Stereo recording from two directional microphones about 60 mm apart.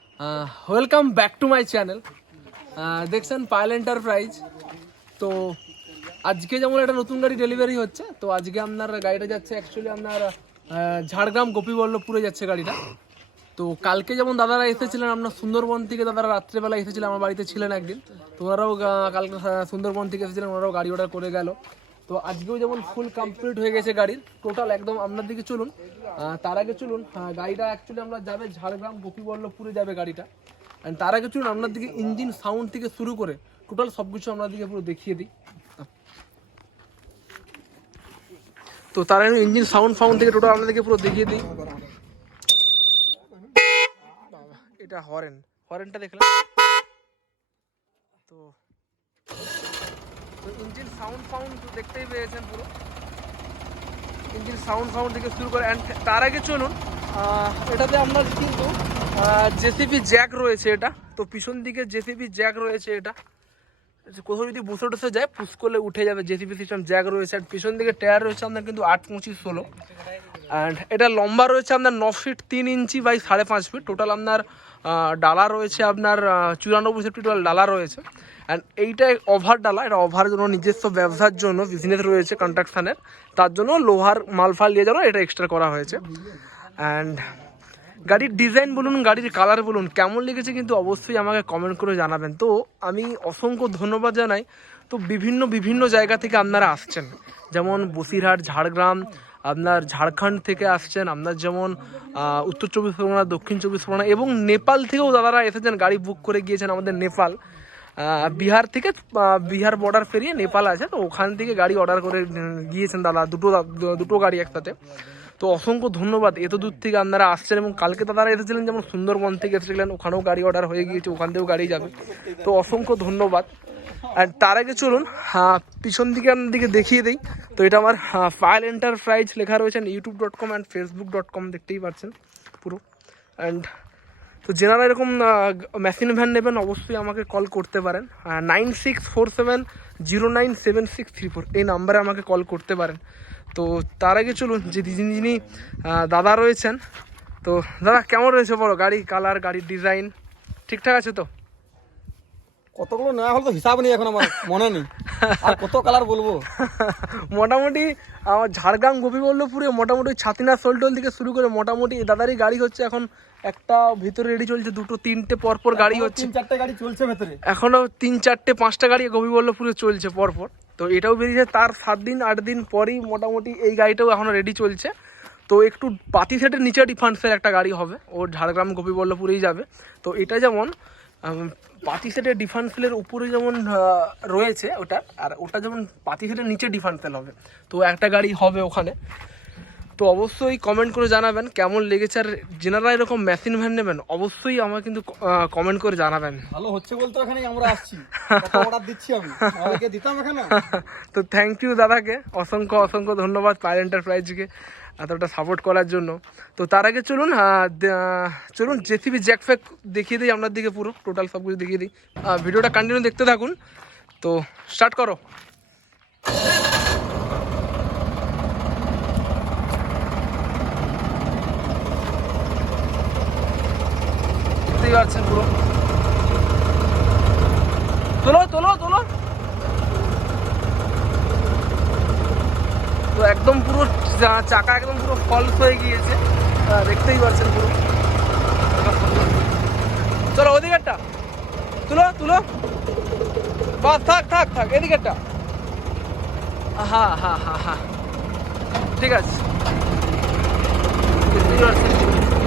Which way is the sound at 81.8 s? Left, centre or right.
Right.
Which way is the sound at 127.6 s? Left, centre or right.
Right.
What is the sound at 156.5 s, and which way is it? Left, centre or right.
Speech, right.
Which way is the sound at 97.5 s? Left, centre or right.
Right.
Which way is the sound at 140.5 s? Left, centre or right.
Right.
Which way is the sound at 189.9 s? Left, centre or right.
Right.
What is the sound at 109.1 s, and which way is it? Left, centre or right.
Speech, right.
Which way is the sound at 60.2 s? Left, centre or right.
Right.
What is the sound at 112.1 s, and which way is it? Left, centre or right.
Speech, right.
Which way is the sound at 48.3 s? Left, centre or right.
Left.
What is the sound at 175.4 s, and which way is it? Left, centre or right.
Speech, right.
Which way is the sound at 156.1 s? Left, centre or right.
Right.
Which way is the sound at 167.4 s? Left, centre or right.
Right.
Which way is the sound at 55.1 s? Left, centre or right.
Right.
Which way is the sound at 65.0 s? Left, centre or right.
Centre.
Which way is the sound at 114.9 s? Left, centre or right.
Centre.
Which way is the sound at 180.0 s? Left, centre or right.
Right.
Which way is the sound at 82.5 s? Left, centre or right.
Right.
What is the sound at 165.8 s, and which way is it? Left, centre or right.
A man's voice, centre.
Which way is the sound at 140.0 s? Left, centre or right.
Right.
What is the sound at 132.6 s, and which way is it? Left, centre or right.
Speech, centre.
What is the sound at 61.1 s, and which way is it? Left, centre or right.
Speech, right.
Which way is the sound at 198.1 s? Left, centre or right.
Right.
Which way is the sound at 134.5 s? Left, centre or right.
Right.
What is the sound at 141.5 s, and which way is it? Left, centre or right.
Speech, right.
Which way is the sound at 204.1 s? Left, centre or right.
Centre.